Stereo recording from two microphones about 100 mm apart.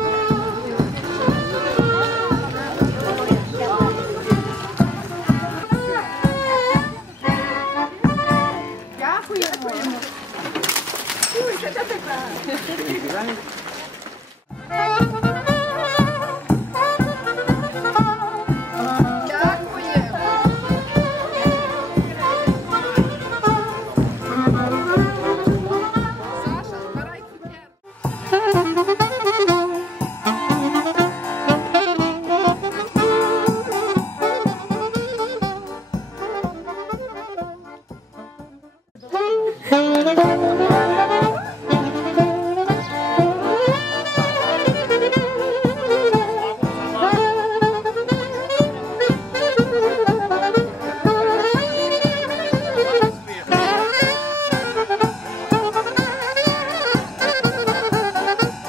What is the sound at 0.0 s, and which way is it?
Music, 35° right (ahead or behind).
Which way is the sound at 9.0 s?
40° left (ahead or behind).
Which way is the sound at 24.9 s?
25° right (ahead or behind).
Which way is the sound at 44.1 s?
35° left (ahead or behind).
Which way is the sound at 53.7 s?
25° right (ahead or behind).